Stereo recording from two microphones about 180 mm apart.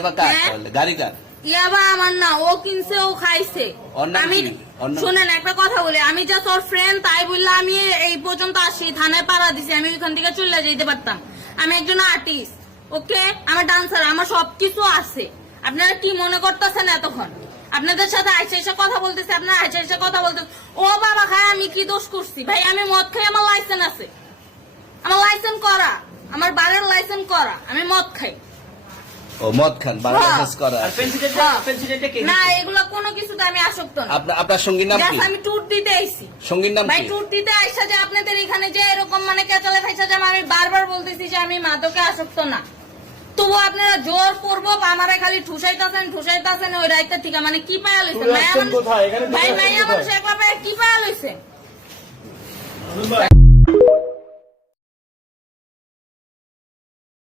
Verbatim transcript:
গাড়ি কার? ইয়াবা আমার না, ও কিনছে, ও খাইছে। আমি শুনেন একটা কথা বলি, আমি যা তোর ফ্রেন্ড তাই বললে আমি এই পর্যন্ত আসি, থানায় পাড়া দিছি, আমি ওইখান থেকে চলে যেতে পারতাম। আমি একজন আর্টিস্ট, ওকে, আমার ডান্সার, আমার সবকিছু আছে। আপনারা কি মনে করতেছেন এতক্ষণ? আপনাদের সাথে আইসা এসে কথা বলতেছে, আপনারা আইসা এসে কথা বলতেছেন। ও বাবা খায়, আমি কি দোষ করছি? ভাই আমি মদ খাই, আমার লাইসেন্স আছে, আমার লাইসেন্স করা, আমার বারের লাইসেন্স করা, আমি মদ খাই। ও মদ খান, বাংলাদেশ করা। না এগুলো কোনো কিছুতে আমি আসক্ত না। আপনার সঙ্গীর নাম কি? আমি ট্যুর দিতে আইছি। সঙ্গীর নাম কি? ভাই ট্যুর দিতে আইসা যে আপনাদের এখানে যে এরকম মানে কেচালে খাইছা, যে আমি বারবার বলতেছি যে আমি মাদকে আসক্ত না, তবু আপনারা জোর করবো আমারে খালি ঠুসাইতেছেন ঠুসাইতেছেন ওই রাইতে থেকে। মানে কি পায়া লইছেন ভাই? মাইয়া মানুষ একবার কি পায়া লইছেন?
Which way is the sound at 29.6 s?
20° left (ahead or behind).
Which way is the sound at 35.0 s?
15° left (ahead or behind).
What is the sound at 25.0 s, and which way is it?
A woman's voice, 15° left (ahead or behind).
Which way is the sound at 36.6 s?
30° left (ahead or behind).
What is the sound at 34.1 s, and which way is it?
A woman's voice, 30° left (ahead or behind).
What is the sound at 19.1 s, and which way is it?
A woman's voice, 15° left (ahead or behind).